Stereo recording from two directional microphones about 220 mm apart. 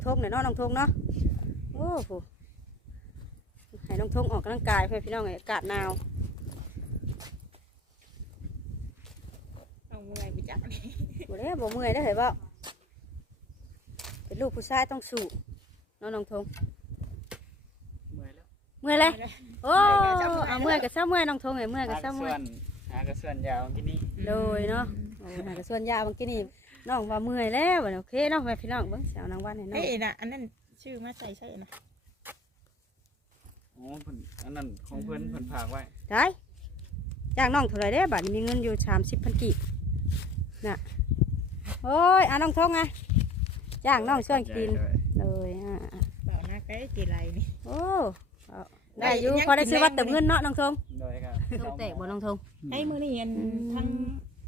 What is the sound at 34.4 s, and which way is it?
A woman's voice, 15° left (ahead or behind).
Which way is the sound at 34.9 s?
5° right (ahead or behind).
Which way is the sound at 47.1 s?
40° right (ahead or behind).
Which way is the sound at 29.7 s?
45° right (ahead or behind).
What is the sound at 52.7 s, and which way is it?
A woman's voice, 35° right (ahead or behind).